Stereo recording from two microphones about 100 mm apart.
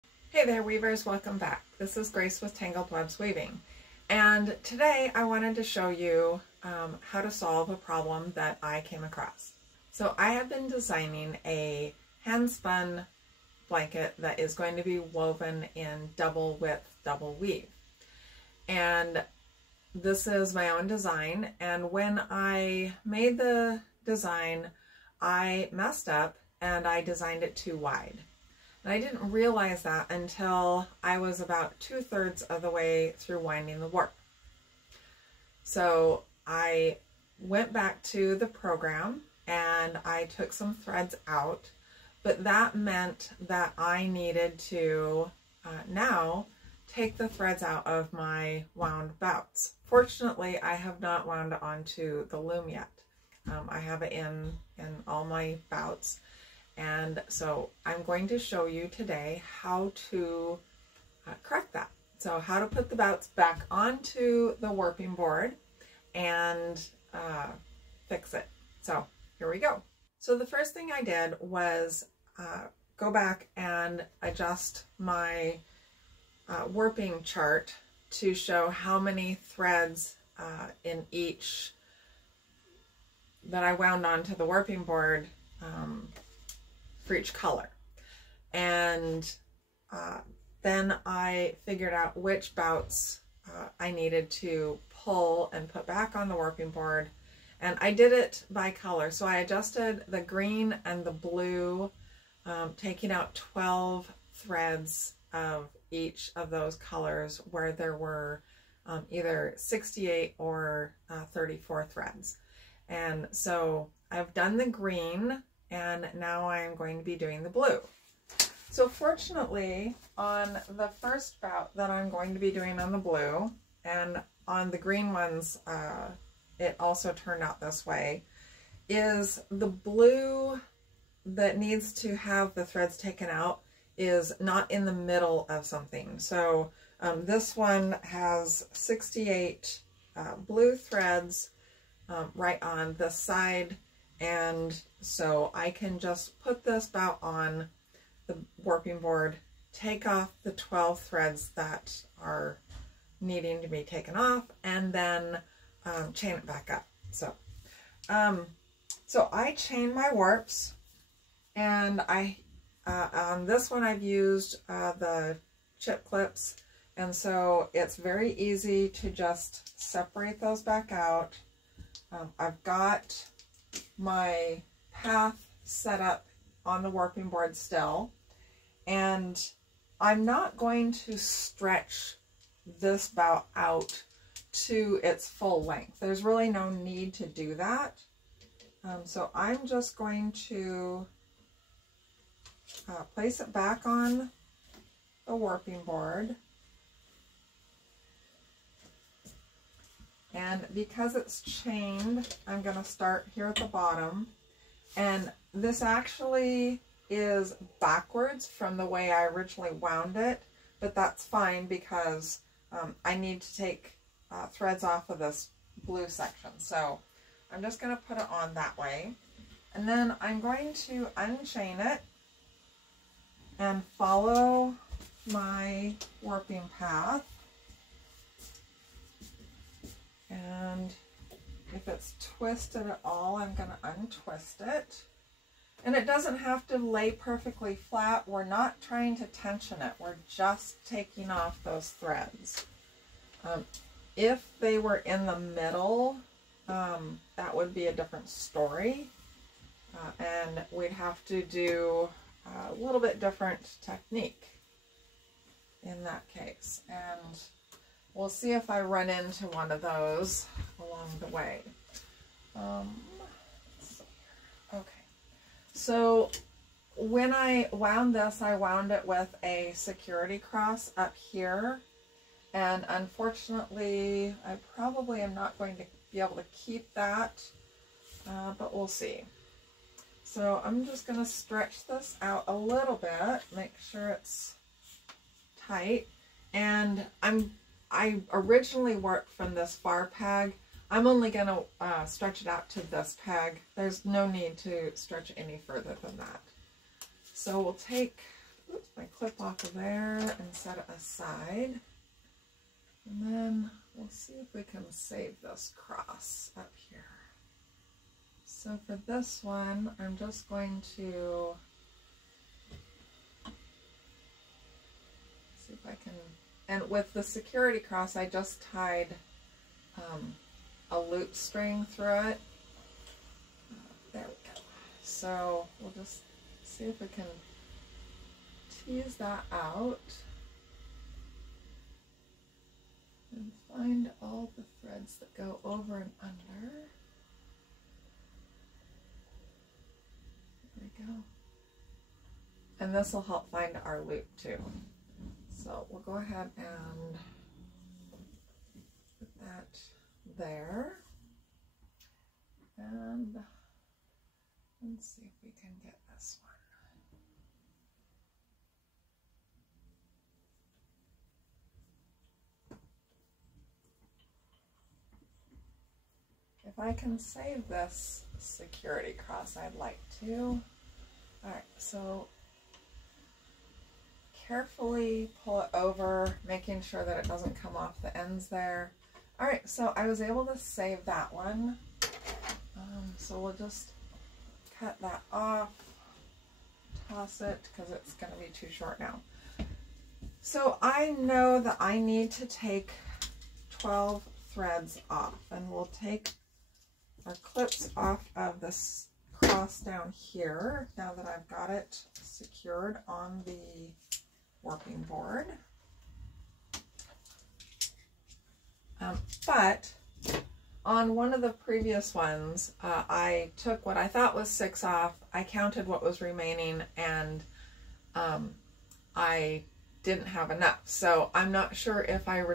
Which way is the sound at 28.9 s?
10° left (ahead or behind).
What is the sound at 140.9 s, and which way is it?
Speech, 10° left (ahead or behind).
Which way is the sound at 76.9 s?
10° left (ahead or behind).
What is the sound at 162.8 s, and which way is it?
Speech, 25° left (ahead or behind).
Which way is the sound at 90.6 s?
10° left (ahead or behind).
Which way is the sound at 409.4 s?
25° left (ahead or behind).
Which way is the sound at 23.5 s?
15° left (ahead or behind).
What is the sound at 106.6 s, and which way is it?
Speech, 15° left (ahead or behind).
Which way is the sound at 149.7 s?
15° left (ahead or behind).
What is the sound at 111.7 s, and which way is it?
Speech, 10° left (ahead or behind).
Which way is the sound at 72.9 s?
10° left (ahead or behind).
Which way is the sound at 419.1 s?
15° left (ahead or behind).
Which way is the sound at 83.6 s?
15° left (ahead or behind).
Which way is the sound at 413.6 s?
10° left (ahead or behind).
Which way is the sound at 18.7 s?
15° left (ahead or behind).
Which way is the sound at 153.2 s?
10° left (ahead or behind).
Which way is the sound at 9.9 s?
15° left (ahead or behind).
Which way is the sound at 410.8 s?
10° left (ahead or behind).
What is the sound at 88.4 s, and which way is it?
Speech, 10° left (ahead or behind).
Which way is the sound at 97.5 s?
10° left (ahead or behind).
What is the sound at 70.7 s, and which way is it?
Speech, 10° left (ahead or behind).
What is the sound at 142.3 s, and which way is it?
Speech, 15° left (ahead or behind).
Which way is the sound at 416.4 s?
15° left (ahead or behind).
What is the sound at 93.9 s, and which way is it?
Speech, 10° left (ahead or behind).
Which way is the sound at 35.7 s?
10° left (ahead or behind).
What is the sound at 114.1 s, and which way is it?
Speech, 10° left (ahead or behind).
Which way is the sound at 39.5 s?
15° left (ahead or behind).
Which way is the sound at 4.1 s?
10° left (ahead or behind).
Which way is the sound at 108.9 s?
15° left (ahead or behind).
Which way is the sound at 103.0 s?
10° left (ahead or behind).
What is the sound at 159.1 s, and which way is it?
Speech, 25° left (ahead or behind).